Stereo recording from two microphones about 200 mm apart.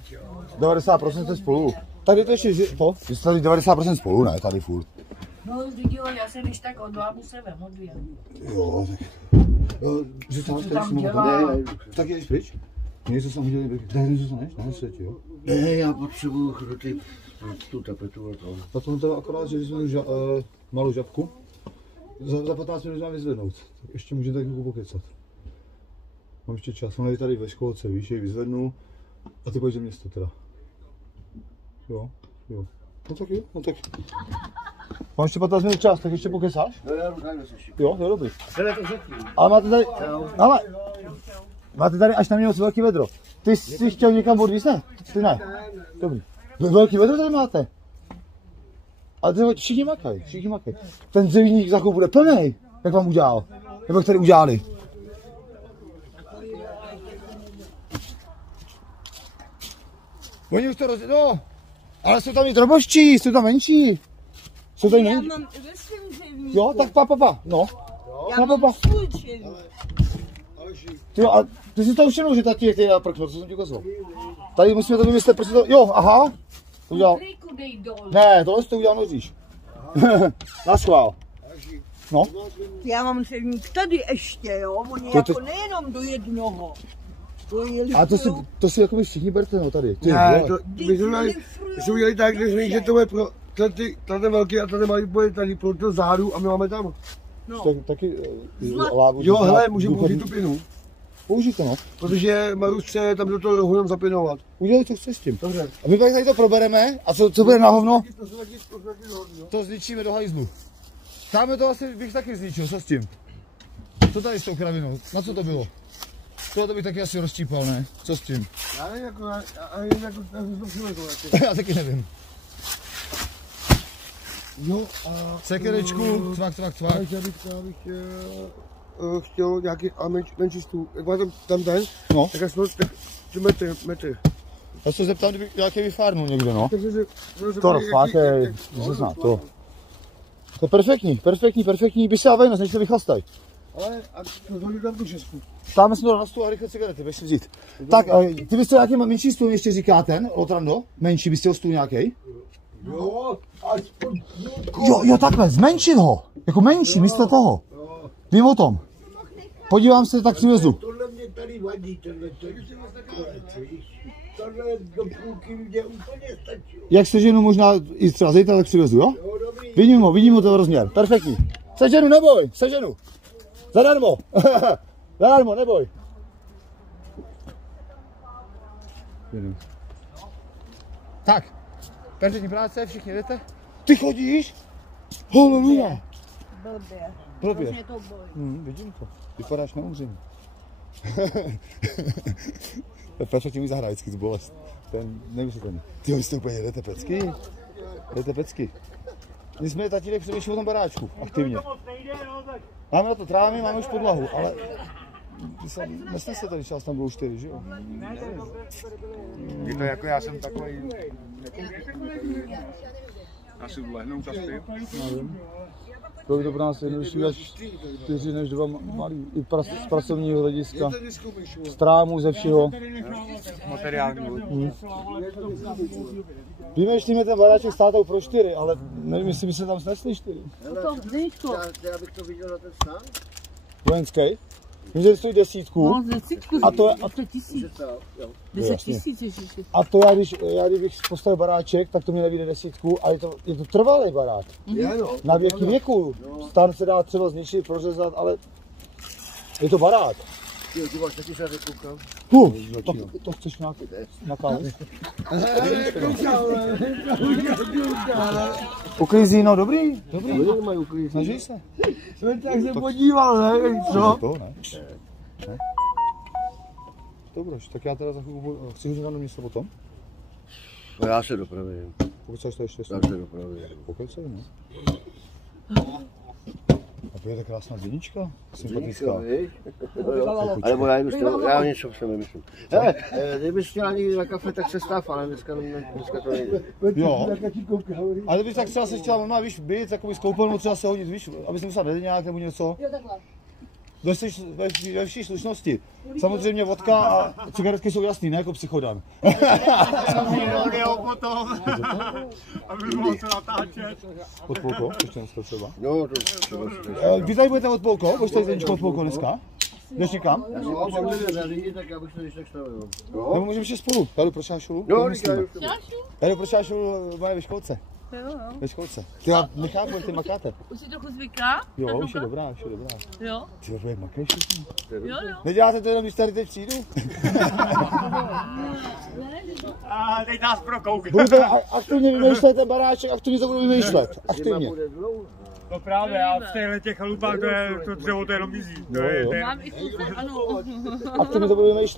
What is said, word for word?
devadesát procent jste spolu. Tady to ještě to? Vy jste tady devadesát procent spolu, ne? Tady furt. No, řídilo, já jsem když tak od dlábu se vem, od dvě. Jo, tak... Že co tam dělá? Tak jdeš pryč? Něco jsem udělal, tak něco staneš? Na světě, jo? Ne, já potřebuju chrotit tu tapetu a to. Potom to akorát, že jsme ža, uh, malou žabku. Za, za patnáct minut mám vyzvednout. Tak ještě můžete tak chvilku pokecat. Mám ještě čas, mám tady ve školce, víš, jej vyzvednu. A ty pojď do města teda. Jo, jo. No tak jo, no tak. Mám ještě patnáct minut čas, tak ještě pokecáš? Jo, jo, jo, jo, dobrý. Ale máte tady, ale, máte tady až na mě moc velký vedro. Ty jsi chtěl někam odvízt, ne? Ty ne? Dobrý. Velký vedro tady máte. Ale ty všichni makají, všichni makají. Ten dřevíník za chvíli bude plnej, jak vám udělal. Nebo jak tady udělali. Oni už to roz... no, ale jsou tam i drobožčí, jsou tam menší. Jsou tady menší. Já mám ve svým dřevníku. Jo, tak pa, pa, pa, no. Já pa, mám pa, pa. Svůj dřevník. Ty jo, a ty jsi to už všimnul, že tati je tady na prkno, co jsem ti ukázal. Tady musíme to vymyslet, prostě to, jo, aha. To udělal. Ne, tohle to udělal noříš. Naschvál. No. Já mám dřevník tady ještě, jo, oni to, jako to... nejenom do jednoho. A to si, to si jako všichni berte, no, tady. Ty, ne, to, my jsme udělali tak, že to bude pro tady velký a tady malý bude tady pro to zádu a my máme tam. No. Tak, taky lávu. Jo, hele, můžeme použít tu pěnu. Použijte, no. Protože Marus chce tam do toho rohu nám zapěnovat. Udělej, co chceš s tím. Dobře. A my pak tady to probereme a co, co bude na hovno? To, to, to, to, to zničíme do hajzlu. Táme to asi bych taky zničil, co s tím? Co tady s tou kravinou? Na co to bylo? Tohle bych taky asi rozčípal, ne? Co s tím? Já nevím, jako, já, já nevím, jako, to přivezl, já taky nevím. Jo, a... Sekerečku, tvak, tvak, tvak. Já bych, já bych uh, chtěl nějaký a menší, menší stůl. Jak má tam, tam ten, no. Tak já jsem tak metr, metr. Já se zeptám, kdyby nějaký vyfárnul někde, no. Takže, to rozflákej, že se zná, to. To je perfektní, perfektní, perfektní, by se a vejnes, než to vychlastaj. Ale a to zvolí tam tu šestku. Dáme si to na stůl a rychle cigarety, běž si vzít. Tak, ty byste nějaký menší stůl ještě říká ten, Lotrando? Menší byste ho stůl nějaký? Jo, aspoň. Jo, jo, takhle, zmenšit ho. Jako menší, místo toho. Vím o tom. Podívám se, tak přivezu. Tohle mě tady vadí, tenhle, tohle do půlky mě úplně stačilo. Jak seženu možná i třeba zítra, tak přivezu, jo? Jo, dobrý. Vidím ho, vidím ho ten rozměr, perfektní. Seženu, neboj, seženu. Za darmo. Za darmo, neboj. Tak. Peření práce, všichni jdete? Ty chodíš? Haleluja. Blbě. Blbě. Blbě. To hmm, vidím to. Vypadáš na umření. Petr ti mi zahrá vždycky z bolest. Ten nevysvětlený. Ty ho jste úplně jedete pecky? Jedete pecky. Nicméně tatínek přemýšlí o tom baráčku, aktivně. Máme na to trávy, máme už podlahu, ale... Nesnesete, když vás tam budou čtyři, že jo? Je to jako já jsem takový... Já si lehnout asi. Nevím. Bylo by to pro nás jednodušší až čtyři než dva malý. I z pracovního hlediska. Z trámu, ze všeho. Materiální. Hmm. Víme, že tím je ten baráček s tátou pro čtyři, ale nevím, jestli by se tam snesli čtyři. Já bych to viděl na ten stán. Vojenský? Že stojí desítku. No, desítku, a to je, a to je tisíc. Deset tisíc ježiši. A to já, když, já kdybych postavil baráček, tak to mě nevyjde desítku, ale je to, je to trvalý barák. Mm-hmm. Na věky věku. Stan se dá třeba zničit, prořezat, ale je to barák. Ty, ty máš taky řady koukal? Huh, to, to chceš nějak nakázat? Uklízí, no dobrý, dobrý. Snaží se. Jsem tak se podíval, ne? Co? To, ne? Ne? Dobroš, tak já teda za chvíli chci hodit na místo potom? No já se dopravím. Pokud se to ještě Já se dopravím. Pokud se, ne? A to je tak krásná zjednička, sympatická. Alebo já, já něco se nemyslím. Hele, kdybys chtěla někdy na kafe, tak se stav, ale dneska, dneska to nejde. Jo, ale kdybych tak třeba se chtěla, normálně, víš, být, takový s koupelnou třeba se hodit, víš, abys nemusela jít nějak nebo něco. Jo, takhle. Ve vší slušnosti. Samozřejmě vodka a cigaretky jsou jasný, ne jako psychodan. Od polko? Ještě dneska třeba? No, to třeba. Vy tady budete od polko? Budeš tady zeničko od polko dneska? Jdeš někam? Já si potřebuji zařídit, tak já bych se když tak stavil. Nebo můžeme ještě spolu. Já jdu pro šášulu? Jo, já jdu pro šášulu ve školce. Jo, jo. Ve školce. Ty já nechápu, jak ty makáte. Už si trochu zvyká? Jo, už je dobrá, už je dobrá. Jo. Ty jo, jak makáš všichni? Jo, jo. Neděláte to jenom, když tady teď přijdu? A teď nás prokouk. Budete aktivně vymýšlet ten baráček, aktivně to budu vymýšlet. Aktivně. No právě, a v těchto těch chalupách to, je, to dřevo to jenom mizí. To je, to je... Mám i chůze, ano. Aktivně to budu vymýšlet.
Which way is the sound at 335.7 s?
10° right (ahead or behind).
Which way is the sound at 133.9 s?
10° left (ahead or behind).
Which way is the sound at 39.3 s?
30° right (ahead or behind).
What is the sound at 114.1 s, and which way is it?
Speech, 60° left (ahead or behind).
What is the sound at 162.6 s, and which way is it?
Speech, 45° left (ahead or behind).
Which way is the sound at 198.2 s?
40° left (ahead or behind).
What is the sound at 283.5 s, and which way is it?
Speech, 5° left (ahead or behind).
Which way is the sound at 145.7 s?
10° left (ahead or behind).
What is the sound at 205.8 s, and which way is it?
Speech, 35° left (ahead or behind).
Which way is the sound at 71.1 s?
25° right (ahead or behind).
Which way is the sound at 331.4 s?
35° right (ahead or behind).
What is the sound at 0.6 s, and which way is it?
Speech, 25° right (ahead or behind).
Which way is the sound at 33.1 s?
40° left (ahead or behind).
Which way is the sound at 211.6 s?
50° left (ahead or behind).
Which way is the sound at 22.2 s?
40° left (ahead or behind).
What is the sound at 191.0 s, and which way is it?
Speech, 40° left (ahead or behind).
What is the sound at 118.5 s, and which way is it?
Speech, 10° right (ahead or behind).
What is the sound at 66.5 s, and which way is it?
Speech, 30° right (ahead or behind).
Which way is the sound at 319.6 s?
30° left (ahead or behind).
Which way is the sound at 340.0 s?
5° left (ahead or behind).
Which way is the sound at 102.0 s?
5° right (ahead or behind).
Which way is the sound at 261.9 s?
40° right (ahead or behind).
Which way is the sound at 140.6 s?
25° right (ahead or behind).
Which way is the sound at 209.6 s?
10° left (ahead or behind).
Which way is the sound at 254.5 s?
60° right (ahead or behind).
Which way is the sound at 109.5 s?
50° left (ahead or behind).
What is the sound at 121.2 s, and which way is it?
Speech, 50° left (ahead or behind).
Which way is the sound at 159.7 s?
20° right (ahead or behind).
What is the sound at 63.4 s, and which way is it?
Speech, 20° right (ahead or behind).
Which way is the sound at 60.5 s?
50° left (ahead or behind).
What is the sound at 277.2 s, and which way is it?
A man's voice, 35° left (ahead or behind).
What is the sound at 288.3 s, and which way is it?
A man's voice, 35° left (ahead or behind).